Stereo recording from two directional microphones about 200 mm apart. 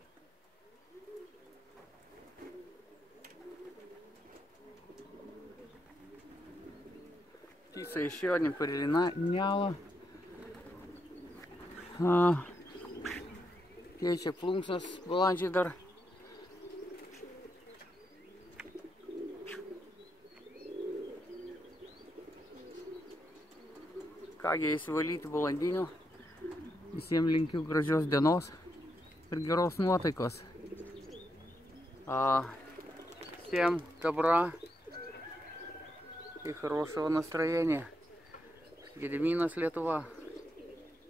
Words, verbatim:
Птица еще одна перелиняла. Piece plunksnas balandžiai dar. Kągi įsivalyti balandinių. Visiems linkiu gražios dienos ir geros nuotaikos. Всем добра и хорошего настроения. Gediminas, Lietuva.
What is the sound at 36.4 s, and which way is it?
Speech, 15° right (ahead or behind).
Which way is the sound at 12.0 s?
10° left (ahead or behind).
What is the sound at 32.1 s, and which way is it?
Speech, 10° left (ahead or behind).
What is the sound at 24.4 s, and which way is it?
Speech, 15° left (ahead or behind).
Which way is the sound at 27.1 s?
20° left (ahead or behind).